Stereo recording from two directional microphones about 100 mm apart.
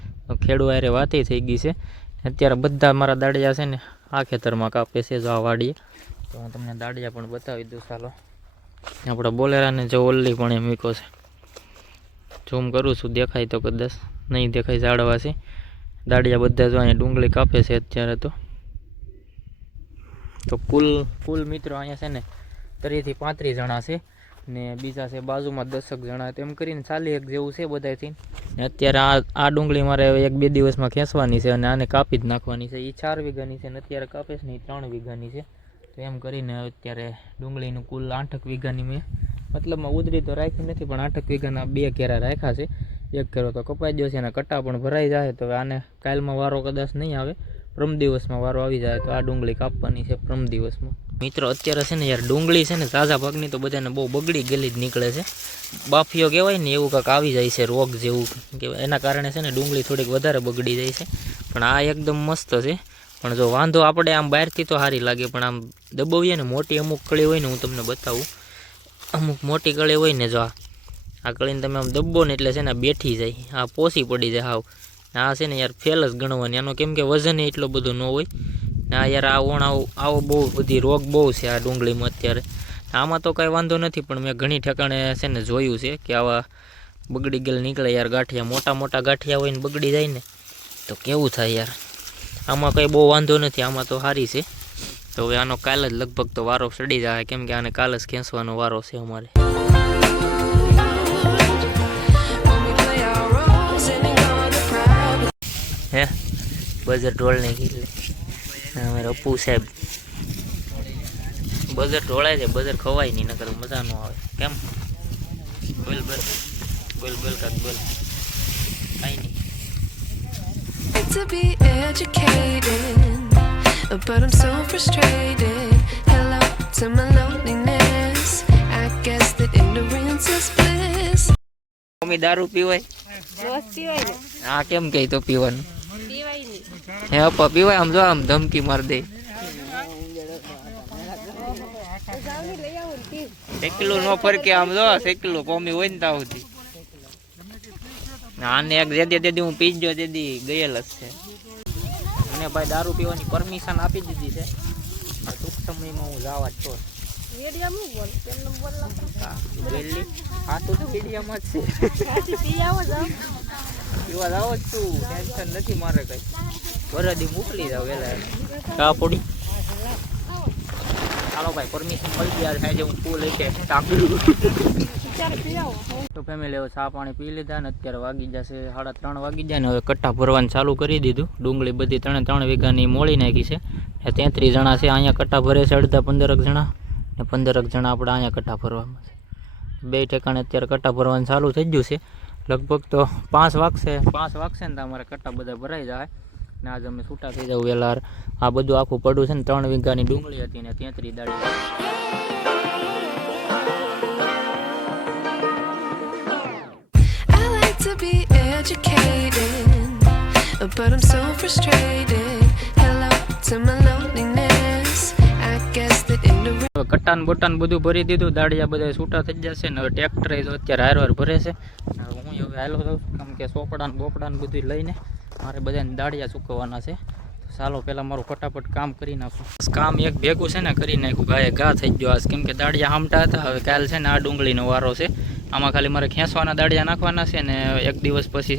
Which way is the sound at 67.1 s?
5° left (ahead or behind).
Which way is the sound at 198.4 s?
20° right (ahead or behind).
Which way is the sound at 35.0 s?
25° left (ahead or behind).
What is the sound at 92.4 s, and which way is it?
Speech, 5° right (ahead or behind).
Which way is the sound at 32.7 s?
20° left (ahead or behind).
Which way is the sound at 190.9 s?
40° right (ahead or behind).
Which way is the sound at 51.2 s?
5° left (ahead or behind).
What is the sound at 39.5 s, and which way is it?
Speech, 35° left (ahead or behind).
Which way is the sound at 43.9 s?
25° left (ahead or behind).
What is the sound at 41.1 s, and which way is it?
Speech, 20° left (ahead or behind).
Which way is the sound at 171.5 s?
5° right (ahead or behind).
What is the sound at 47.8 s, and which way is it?
Speech, 15° left (ahead or behind).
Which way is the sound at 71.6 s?
Centre (ahead or behind).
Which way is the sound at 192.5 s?
20° right (ahead or behind).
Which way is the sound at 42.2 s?
35° left (ahead or behind).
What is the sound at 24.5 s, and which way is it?
Speech, 20° left (ahead or behind).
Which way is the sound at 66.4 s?
25° left (ahead or behind).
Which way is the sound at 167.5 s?
5° right (ahead or behind).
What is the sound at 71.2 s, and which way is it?
Speech, 5° left (ahead or behind).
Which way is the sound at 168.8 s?
20° left (ahead or behind).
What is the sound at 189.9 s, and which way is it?
Speech, 35° right (ahead or behind).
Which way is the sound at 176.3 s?
20° left (ahead or behind).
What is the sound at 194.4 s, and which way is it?
Speech, 10° left (ahead or behind).